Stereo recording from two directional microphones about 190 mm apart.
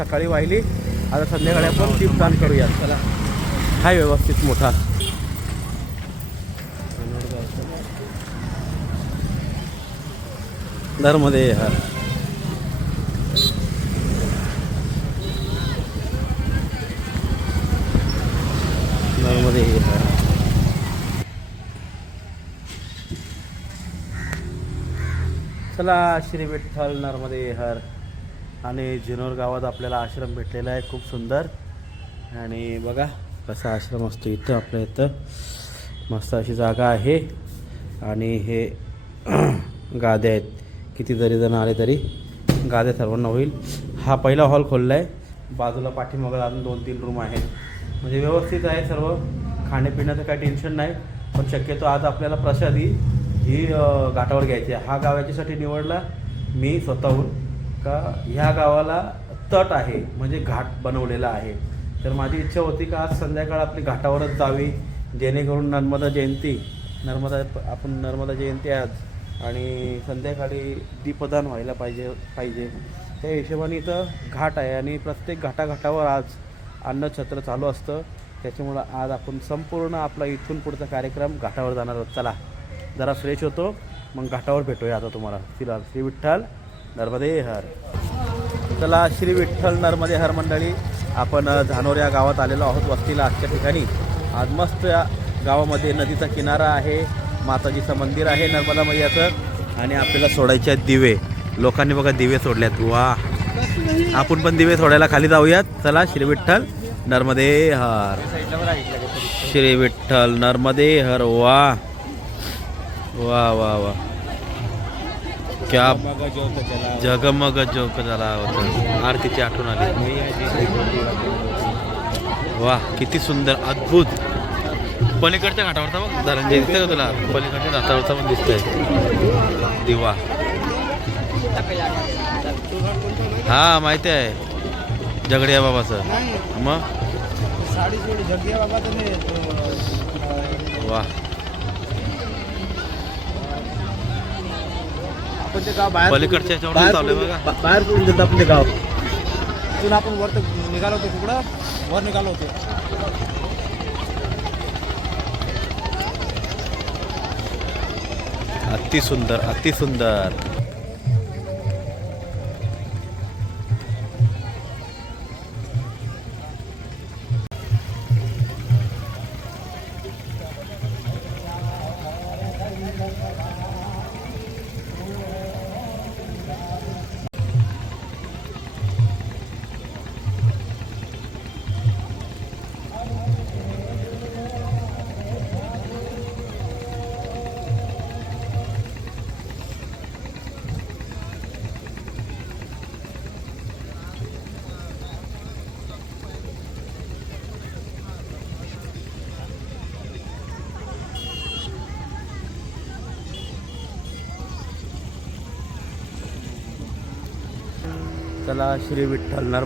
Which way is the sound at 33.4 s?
15° left (ahead or behind).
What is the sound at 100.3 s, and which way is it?
Speech, 15° right (ahead or behind).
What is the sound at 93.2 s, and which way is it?
Speech, 20° right (ahead or behind).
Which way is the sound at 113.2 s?
5° right (ahead or behind).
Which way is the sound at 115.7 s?
5° right (ahead or behind).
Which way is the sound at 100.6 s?
Centre (ahead or behind).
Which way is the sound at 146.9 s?
Centre (ahead or behind).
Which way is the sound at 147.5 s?
15° left (ahead or behind).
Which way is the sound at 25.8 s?
15° right (ahead or behind).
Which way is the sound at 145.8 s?
10° left (ahead or behind).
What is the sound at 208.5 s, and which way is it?
Speech, 20° right (ahead or behind).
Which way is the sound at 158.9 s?
5° right (ahead or behind).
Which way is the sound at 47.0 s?
5° right (ahead or behind).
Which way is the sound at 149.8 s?
20° left (ahead or behind).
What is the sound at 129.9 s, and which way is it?
Speech, centre (ahead or behind).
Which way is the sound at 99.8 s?
50° right (ahead or behind).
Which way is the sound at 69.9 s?
15° right (ahead or behind).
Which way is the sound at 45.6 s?
15° right (ahead or behind).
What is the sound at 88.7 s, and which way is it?
Speech, 20° right (ahead or behind).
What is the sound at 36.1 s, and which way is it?
Speech, 10° right (ahead or behind).